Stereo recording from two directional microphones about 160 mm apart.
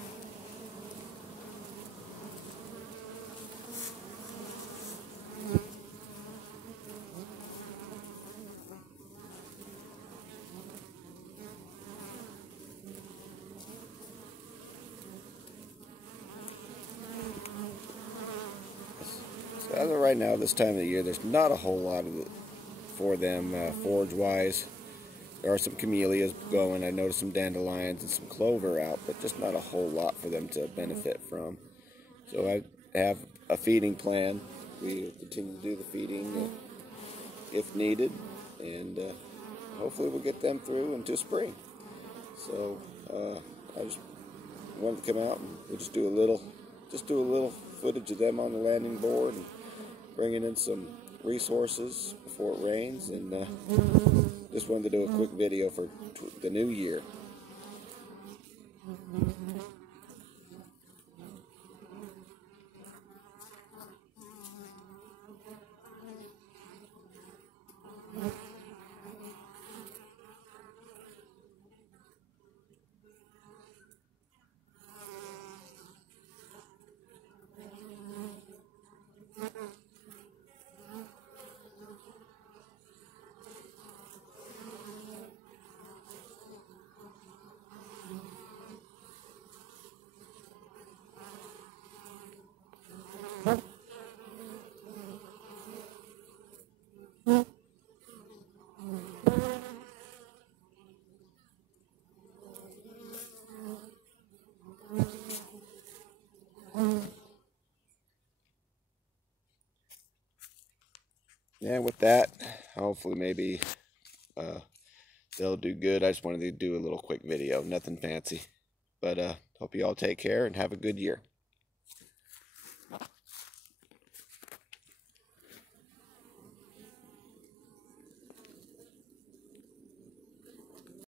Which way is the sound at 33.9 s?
35° right (ahead or behind).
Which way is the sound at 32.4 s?
10° right (ahead or behind).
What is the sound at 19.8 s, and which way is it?
Speech, 15° right (ahead or behind).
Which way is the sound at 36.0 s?
30° right (ahead or behind).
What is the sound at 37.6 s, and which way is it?
Speech, 40° right (ahead or behind).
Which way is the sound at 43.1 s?
40° right (ahead or behind).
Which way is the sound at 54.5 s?
40° right (ahead or behind).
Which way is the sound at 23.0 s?
10° right (ahead or behind).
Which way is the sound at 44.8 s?
35° right (ahead or behind).